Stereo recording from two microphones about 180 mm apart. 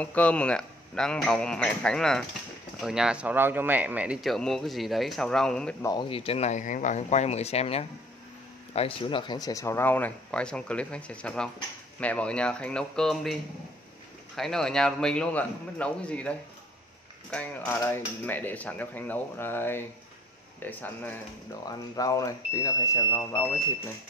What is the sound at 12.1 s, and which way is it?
A man's voice, 5° left (ahead or behind).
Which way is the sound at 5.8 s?
20° left (ahead or behind).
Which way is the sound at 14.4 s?
5° left (ahead or behind).